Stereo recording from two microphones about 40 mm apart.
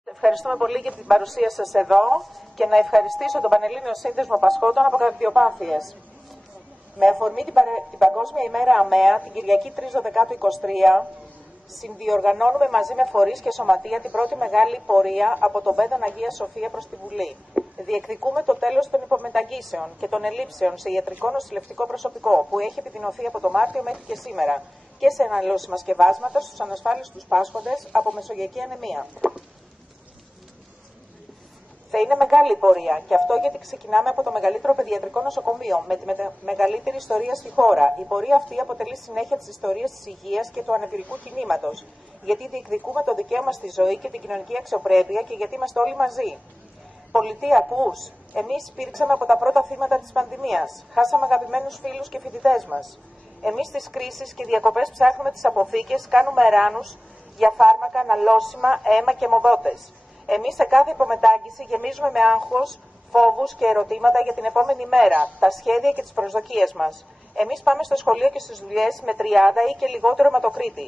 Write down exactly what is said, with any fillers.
Ευχαριστούμε πολύ για την παρουσία σας εδώ και να ευχαριστήσω τον Πανελλήνιο Σύνδεσμο Πασχόντων από Καρδιοπάθειες. Με αφορμή την, παρε... την Παγκόσμια ημέρα ΑΜΕΑ, την Κυριακή τρεις Δεκάτου είκοσι τρία, συνδιοργανώνουμε μαζί με φορείς και σωματεία την πρώτη μεγάλη πορεία από τον Πέδον Αγία Σοφία προς τη Βουλή. Διεκδικούμε το τέλος των υπομεταγγίσεων και των ελλείψεων σε ιατρικό νοσηλευτικό προσωπικό, που έχει επιδεινωθεί από το Μάρτιο μέχρι και σήμερα, και σε αναλώσιμασκευάσματα στους ανασφάλιστους πάσχοντες από μεσογειακή ανεμία. Θα είναι μεγάλη πορεία, και αυτό γιατί ξεκινάμε από το μεγαλύτερο παιδιατρικό νοσοκομείο με τη μετα... μεγαλύτερη ιστορία στη χώρα. Η πορεία αυτή αποτελεί συνέχεια της ιστορίας της υγείας και του αναπηρικού κινήματος, γιατί διεκδικούμε το δικαίωμα στη ζωή και την κοινωνική αξιοπρέπεια και γιατί είμαστε όλοι μαζί. Πολιτεία, ακούς? Εμείς υπήρξαμε από τα πρώτα θύματα της πανδημίας. Χάσαμε αγαπημένους φίλους και φοιτητές μας. Εμείς στις κρίσεις και διακοπές ψάχνουμε τις αποθήκες, κάνουμε ράνους για φάρμακα, αναλώσιμα, αίμα και αιμοδότες. Εμείς σε κάθε υπομετάγγιση γεμίζουμε με άγχος, φόβους και ερωτήματα για την επόμενη μέρα, τα σχέδια και τις προσδοκίες μας. Εμείς πάμε στο σχολείο και στις δουλειές με τριάδα ή και λιγότερο αιματοκρίτη.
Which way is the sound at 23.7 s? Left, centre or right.
Centre.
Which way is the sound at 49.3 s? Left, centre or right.
Centre.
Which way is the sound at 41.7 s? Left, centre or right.
Centre.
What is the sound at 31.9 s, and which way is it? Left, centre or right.
A woman's voice, centre.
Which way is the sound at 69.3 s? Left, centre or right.
Centre.